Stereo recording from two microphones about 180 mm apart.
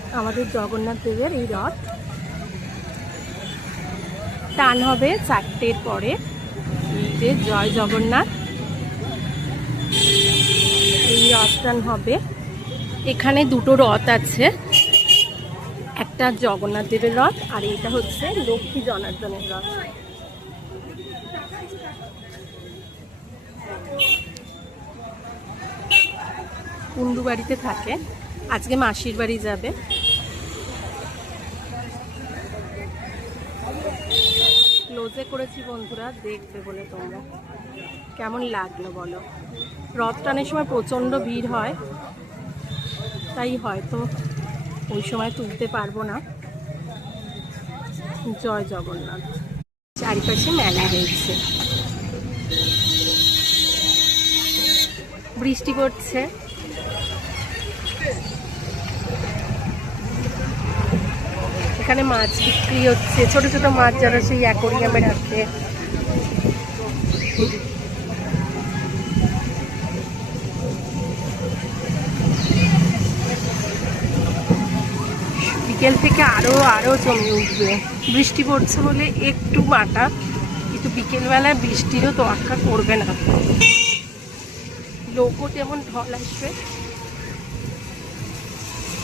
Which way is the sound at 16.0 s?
5° left (ahead or behind).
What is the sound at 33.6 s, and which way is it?
Vehicle, 60° right (ahead or behind).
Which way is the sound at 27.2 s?
Centre (ahead or behind).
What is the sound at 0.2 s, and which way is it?
Speech, 15° left (ahead or behind).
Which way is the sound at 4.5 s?
Centre (ahead or behind).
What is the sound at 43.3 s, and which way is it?
Speech, centre (ahead or behind).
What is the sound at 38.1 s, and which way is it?
Speech, centre (ahead or behind).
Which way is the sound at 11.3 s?
15° left (ahead or behind).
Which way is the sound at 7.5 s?
Centre (ahead or behind).